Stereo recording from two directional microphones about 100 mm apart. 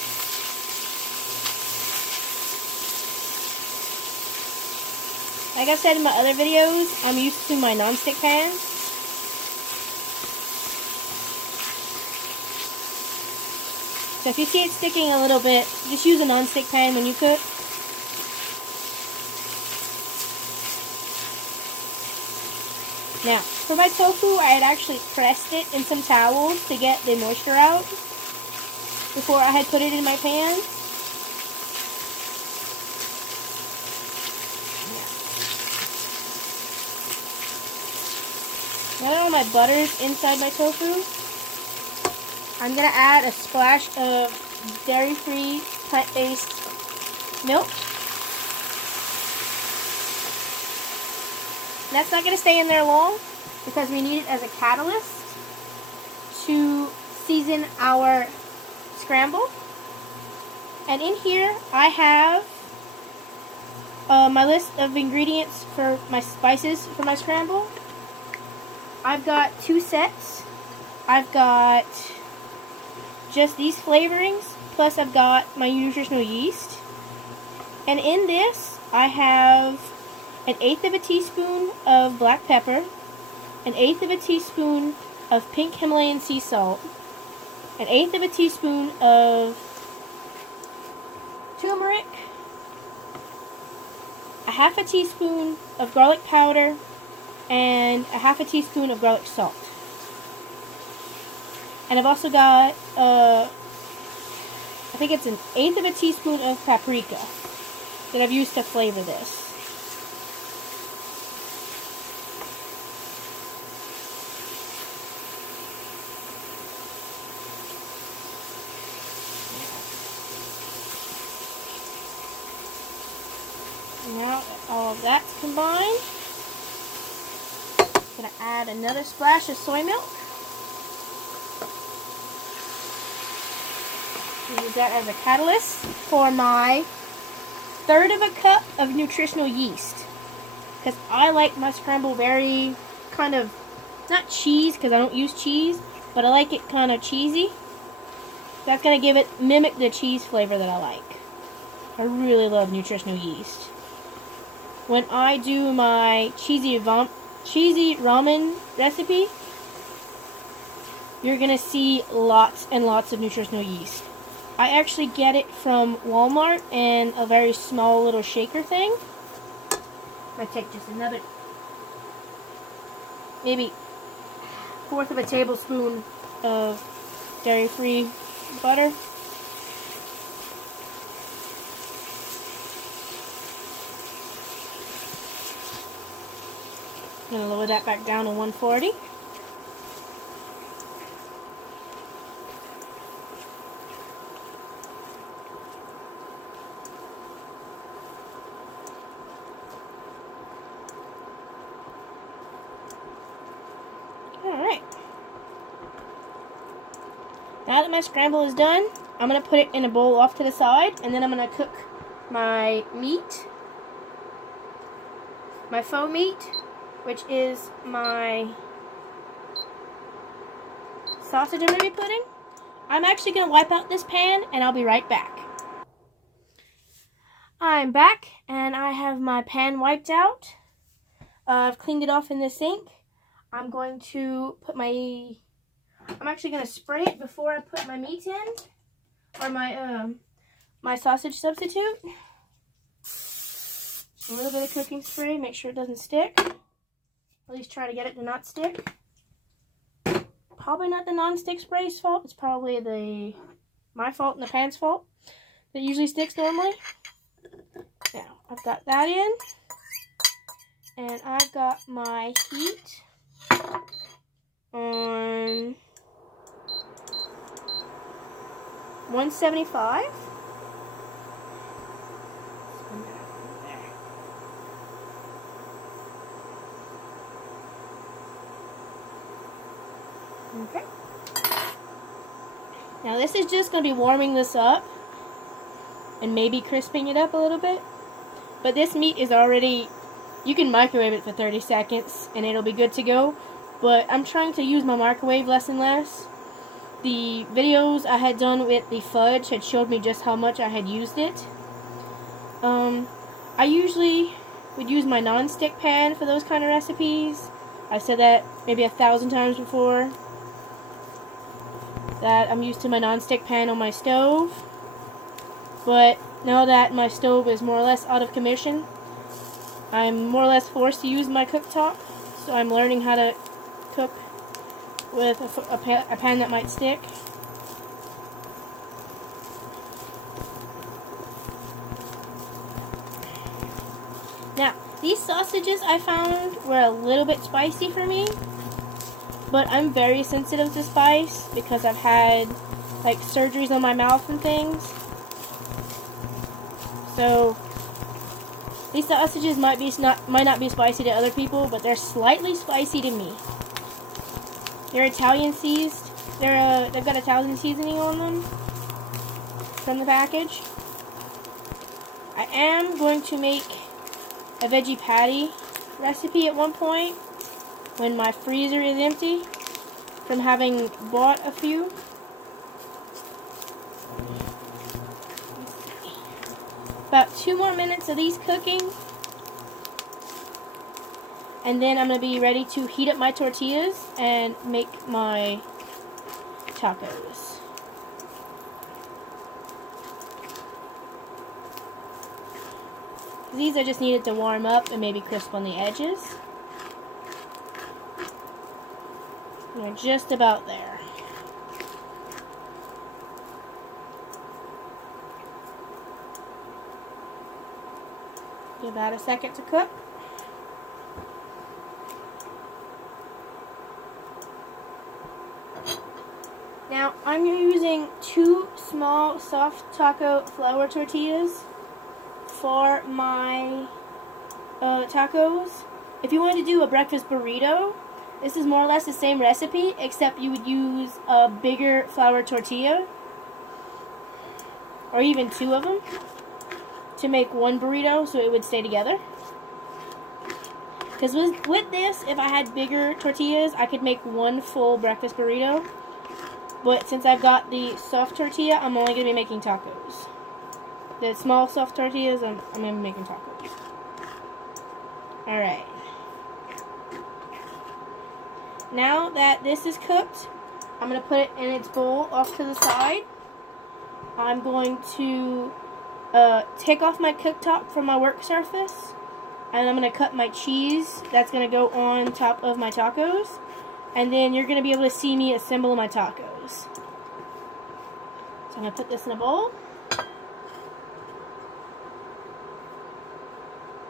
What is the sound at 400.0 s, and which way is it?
Speech, 80° right.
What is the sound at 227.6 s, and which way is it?
A woman's voice, 35° right (ahead or behind).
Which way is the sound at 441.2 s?
90° right.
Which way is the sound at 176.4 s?
85° right.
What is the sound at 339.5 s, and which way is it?
Speech, 75° right (ahead or behind).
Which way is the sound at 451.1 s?
90° right.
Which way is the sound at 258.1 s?
60° right (ahead or behind).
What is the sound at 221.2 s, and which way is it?
Speech, 25° right (ahead or behind).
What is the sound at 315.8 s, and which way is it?
Speech, 70° right (ahead or behind).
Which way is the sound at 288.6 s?
90° right.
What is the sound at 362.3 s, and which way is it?
Speech, 75° right (ahead or behind).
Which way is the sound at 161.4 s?
90° right.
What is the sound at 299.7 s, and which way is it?
Speech, 75° right (ahead or behind).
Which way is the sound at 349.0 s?
70° right (ahead or behind).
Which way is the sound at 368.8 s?
75° right (ahead or behind).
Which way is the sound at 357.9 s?
70° right (ahead or behind).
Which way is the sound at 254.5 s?
60° right (ahead or behind).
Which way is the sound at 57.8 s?
10° right (ahead or behind).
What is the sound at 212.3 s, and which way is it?
Speech, 25° right (ahead or behind).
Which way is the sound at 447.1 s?
90° right.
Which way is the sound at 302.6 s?
75° right (ahead or behind).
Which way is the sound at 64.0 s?
90° right.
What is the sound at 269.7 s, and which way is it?
Speech, 35° right (ahead or behind).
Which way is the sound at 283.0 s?
90° right.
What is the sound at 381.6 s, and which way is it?
Speech, 80° right.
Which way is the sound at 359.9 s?
70° right (ahead or behind).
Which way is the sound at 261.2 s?
55° right (ahead or behind).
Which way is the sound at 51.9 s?
60° right (ahead or behind).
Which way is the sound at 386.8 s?
60° right (ahead or behind).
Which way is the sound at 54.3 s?
25° right (ahead or behind).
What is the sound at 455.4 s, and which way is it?
Speech, 90° right.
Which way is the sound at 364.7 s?
75° right (ahead or behind).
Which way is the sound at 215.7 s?
15° right (ahead or behind).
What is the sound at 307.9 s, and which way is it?
A woman's voice, 90° right.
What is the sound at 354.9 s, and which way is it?
Speech, 80° right.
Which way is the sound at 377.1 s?
70° right (ahead or behind).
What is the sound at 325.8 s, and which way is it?
Speech, 80° right.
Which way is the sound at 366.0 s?
75° right (ahead or behind).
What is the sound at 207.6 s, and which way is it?
Speech, 90° right.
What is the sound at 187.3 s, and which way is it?
Speech, 85° right.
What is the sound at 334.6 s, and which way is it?
Speech, 70° right (ahead or behind).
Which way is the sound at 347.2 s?
70° right (ahead or behind).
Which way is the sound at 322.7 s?
75° right (ahead or behind).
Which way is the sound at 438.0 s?
90° right.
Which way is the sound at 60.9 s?
60° right (ahead or behind).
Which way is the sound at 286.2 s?
75° right (ahead or behind).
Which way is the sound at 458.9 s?
90° right.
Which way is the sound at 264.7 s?
35° right (ahead or behind).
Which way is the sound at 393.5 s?
75° right (ahead or behind).